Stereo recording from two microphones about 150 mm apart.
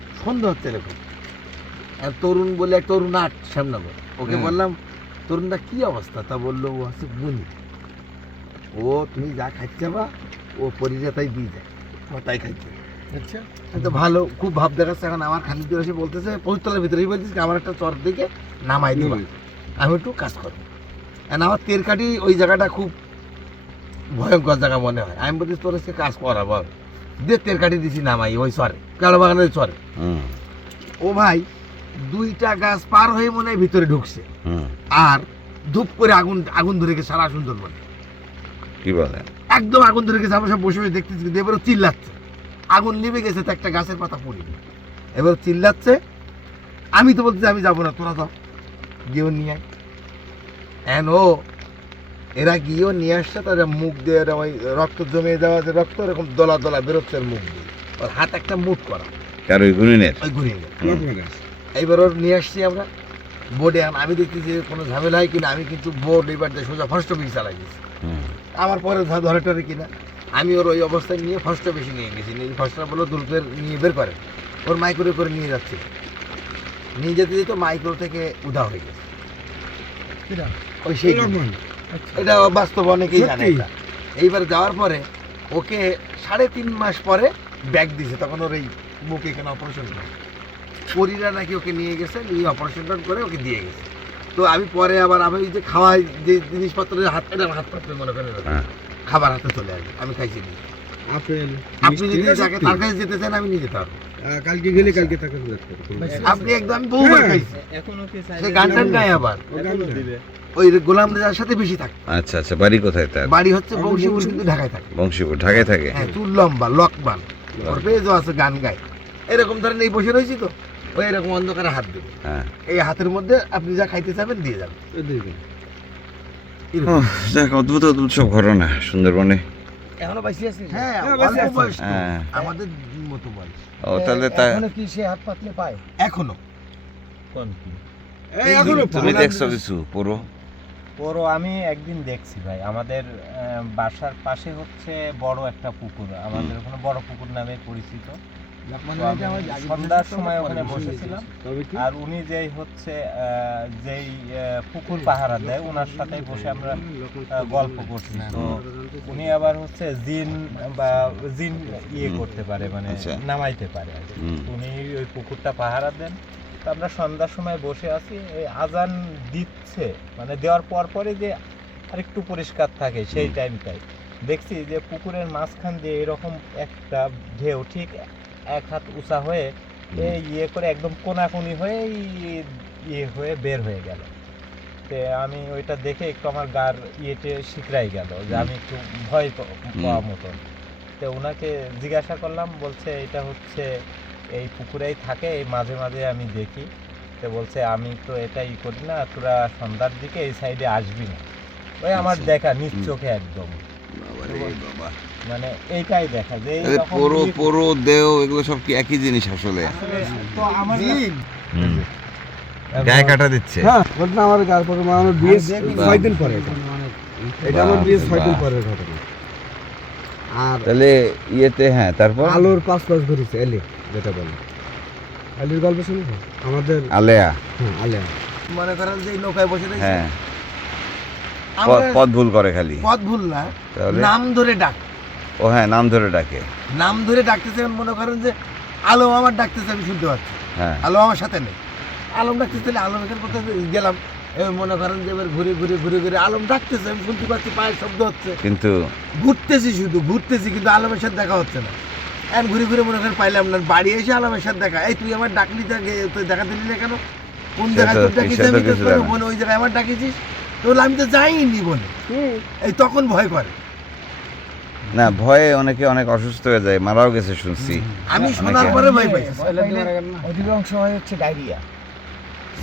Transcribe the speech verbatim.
সন্দেহ হচ্ছে এরকম। তরুণ বলে তরুণ আট শ্যামনগর, ওকে বললাম তরুণদা কি অবস্থা? তা বললো ও আছে গুণী, ও তুমি যা খাচ্ছে বা ও পরিরে তাই দিয়ে যায়, তাই খাচ্ছে। আচ্ছা তো ভালো, খুব ভাব দেখাচ্ছে। এখন আমার খালি দিয়ে এসে বলতেছে পঁচিশতলার ভিতরেই বলতেছে আমার একটা চর দিকে নামাই দিবা, আমি একটু কাজ করবো। এখন আমার তেরকাটি ওই জায়গাটা খুব ভয়ঙ্কর জায়গা মনে হয়। আমি বলছি তোর সে কাজ করাবো, দিয়ে তেরকাটি দিছি নামাই ওই চরে, কালো বাগানের চরে। ও ভাই দুইটা গাছ পার হয়ে মনে হয় ভিতরে ঢুকছে, আর ধূপ করে আগুন আগুন ধরে গেছে সারা সুন্দরবনে। কি বলে একদম আগুন ধরে গেছে। আমরা সব বসে বসে দেখতেছি, এবারও চিল্লাচ্ছে, আগুন নিভে গেছে তো একটা গাছের পাতা পড়িনি, এবার চিল্লাচ্ছে। আমি তো বলতেছি আমি যাবো না, তোরা যাও গিয়েও নিয়ে আয়। এন ও এরা গিয়েও নিয়ে আসছে, তাদের মুখ দিয়ে ওই রক্ত জমে যাওয়া, যে রক্ত এরকম দলা দলা বেরোচ্ছে মুখ দিয়ে, ওর হাত একটা মুখ করা, ওই গুণিনের ওই গুণিনের। এইবার ওর নিয়ে আসছি আমরা বোর্ডে। আমি দেখতেছি যে কোনো ঝামেলা হয় কিনা, আমি কিন্তু বোর্ড এবার সোজা ফার্স্ট অফিস চালাই গেছি। আমার পরে ধরে টরে কিনা আমি ওর ওই অবস্থায় নিয়ে ফার্স্ট অফিসে নিয়ে গেছি। ফার্স্টটা বললো দুলকের নিয়ে বের করে, ওর মাইক্রো করে নিয়ে যাচ্ছে, নিয়ে যেতে যেত মাইক্রো থেকে উদা হয়ে গেছে। ওই সেই এটা বাস্তব অনেকেই জানে। এইবার যাওয়ার পরে ওকে সাড়ে তিন মাস পরে ব্যাগ দিছে, তখন ওর এই মুখে এখানে অপারেশন করে পরীরা নাকি ওকে নিয়ে গেছে, নিয়ে অপারেশনটা করে ওকে দিয়ে গেছে। তো আমি পরে আবার আমি যে খাওয়াই যে জিনিসপত্রের হাত এটা হাত পাতলে মনে করেন খাবার হাতে চলে আসবে, আমি খাইছি। আপেল আপনি যদি তাকে তার কাছে যেতে চান আমি নিয়ে যেতে পারবো, কালকে গেলে কালকে তাকে আপনি একদম আমি বহুবার খাইছি। সে গানটান গায় আবার ওই গোলাম রেজার সাথে বেশি থাকে। আচ্ছা আচ্ছা, বাড়ি কোথায় তার? বাড়ি হচ্ছে বংশীপুর, কিন্তু ঢাকায় থাকে। বংশীপুর ঢাকায় থাকে, হ্যাঁ। চুল লম্বা, লকবান, ওর পেজও আছে, গান গায়। এরকম ধরেন এই বসে রয়েছি তো, ওই এরকম অন্ধকারে হাত দেবে, এই হাতের মধ্যে আপনি যা খাইতে চাবেন দিয়ে যাবেন। যাক, অদ্ভুত অদ্ভুত সব ঘটনা সুন্দরবনে। এখনো বাইসি আছে, হ্যাঁ অল্প বয়স, আমাদের মতো বয়স। ও তাহলে তা এখনো কি সে হাত পাতলে পায়? এখনো কোন কি এই এখনো তুমি দেখছো কিছু পুরো পুরো? আমি একদিন দেখছি ভাই, আমাদের বাসার পাশে হচ্ছে বড় একটা পুকুর, আমাদের ওখানে বড় পুকুর নামে পরিচিত। সন্ধ্যার সময় ওখানে বসেছিলাম, আর উনি যেই হচ্ছে যেই পুকুর পাহারা দেয় ওনার সাথে বসে আমরা গল্প করছি। তো উনি আবার হচ্ছে জিন বা জিন ইয়ে করতে পারে, মানে নামাইতে পারে। উনি ওই পুকুরটা পাহারা দেন। তো আমরা সন্ধ্যার সময় বসে আছি, এই আজান দিচ্ছে, মানে দেওয়ার পর পরে যে আরেকটু পরিষ্কার থাকে সেই টাইমটাই দেখছি যে পুকুরের মাঝখান দিয়ে এরকম একটা ঢেউ ঠিক এক হাত উঁচা হয়ে এই ইয়ে করে একদম কোনাকুনি হয়ে ইয়ে হয়ে বের হয়ে গেল। তো আমি ওইটা দেখে একটু আমার গার ইয়েতে শিকড়াই গেল, যে আমি একটু ভয় পাওয়া মতন। তো ওনাকে জিজ্ঞাসা করলাম, বলছে এটা হচ্ছে এই পুকুরেই থাকে, এই মাঝে মাঝে আমি দেখি। তো বলছে আমি তো এটা ই করি না, তোরা সন্ধ্যার দিকে এই সাইডে আসবি না। ওই আমার দেখা নিজ চোখে একদম, মানে এইটাই দেখা যে পুরো পুরো দেহ এগুলো সব কি একই জিনিস আসলে? তো আমার গায়ে কাটা দিচ্ছে, হ্যাঁ ঘটনা আমার গায়ে পরে আমার বিয়ে ছয় দিন পরে, এটা আমার বিয়ে ছয় দিন পরে ঘটনা। আর তাহলে ইয়েতে হ্যাঁ তারপর আলোর পাঁচ পাঁচ ধরেছে এলে, যেটা বলে আলির গল্প শুনেছো আমাদের আলেয়া? হ্যাঁ আলেয়া, মনে করেন যে নৌকায় বসে রয়েছে, হ্যাঁ পথ ভুল করে, খালি পথ ভুল না, নাম ধরে ডাক। ও হ্যাঁ নাম ধরে ডাকে, নাম ধরে ডাকতেছে। মনে করেন যে আলম আমার ডাকতেছে, আমি শুনতে পাচ্ছি, হ্যাঁ আলম আমার সাথে নেই, আলম ডাকতেছে। তাহলে আলম এখানে কোথায় গেলাম, মনে করেন যে এবার ঘুরে ঘুরে ঘুরে ঘুরে আলম ডাকতেছে, আমি শুনতে পাচ্ছি, পায়ের শব্দ হচ্ছে, কিন্তু ঘুরতেছি, শুধু ঘুরতেছি, কিন্তু আলমের সাথে দেখা হচ্ছে না। এখন ঘুরে ঘুরে মনে করেন পাইলাম না, বাড়ি এসে আলমের সাথে দেখা, এই তুই আমার ডাকলি, তুই দেখা দিলি না কেন? কোন জায়গায় তোর ডাকিস? মনে ওই জায়গায় আমার ডাকিছিস, তো আমি তো যাইনি বলে এই তখন ভয় করে না। ভয়ে অনেকে অনেক অসুস্থ হয়ে যায়, মারাও গেছে শুনছি আমি, শোনার পরে ভয় পাই। অধিকাংশ হয় হচ্ছে ডায়রিয়া।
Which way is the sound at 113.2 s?
5° right (ahead or behind).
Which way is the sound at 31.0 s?
20° left (ahead or behind).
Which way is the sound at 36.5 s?
10° right (ahead or behind).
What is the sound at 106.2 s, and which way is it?
Speech, 10° right (ahead or behind).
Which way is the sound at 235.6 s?
10° left (ahead or behind).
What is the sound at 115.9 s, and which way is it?
Speech, 10° right (ahead or behind).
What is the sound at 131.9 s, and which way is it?
Speech, 5° left (ahead or behind).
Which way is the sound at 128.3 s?
10° left (ahead or behind).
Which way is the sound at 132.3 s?
10° right (ahead or behind).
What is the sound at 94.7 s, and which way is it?
Speech, 5° right (ahead or behind).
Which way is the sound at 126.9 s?
20° left (ahead or behind).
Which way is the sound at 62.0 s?
5° right (ahead or behind).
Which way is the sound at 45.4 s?
10° right (ahead or behind).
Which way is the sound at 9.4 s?
10° right (ahead or behind).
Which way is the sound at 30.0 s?
20° right (ahead or behind).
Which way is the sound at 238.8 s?
10° right (ahead or behind).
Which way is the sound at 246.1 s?
25° right (ahead or behind).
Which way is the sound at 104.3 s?
90° left.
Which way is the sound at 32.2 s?
5° right (ahead or behind).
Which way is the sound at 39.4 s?
10° right (ahead or behind).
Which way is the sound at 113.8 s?
10° right (ahead or behind).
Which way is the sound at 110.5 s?
5° right (ahead or behind).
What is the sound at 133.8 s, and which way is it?
Speech, 5° left (ahead or behind).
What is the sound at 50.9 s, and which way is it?
Speech, 5° right (ahead or behind).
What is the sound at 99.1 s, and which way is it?
Speech, 5° right (ahead or behind).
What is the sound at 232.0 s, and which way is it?
A man's voice, 10° left (ahead or behind).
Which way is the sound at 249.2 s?
30° right (ahead or behind).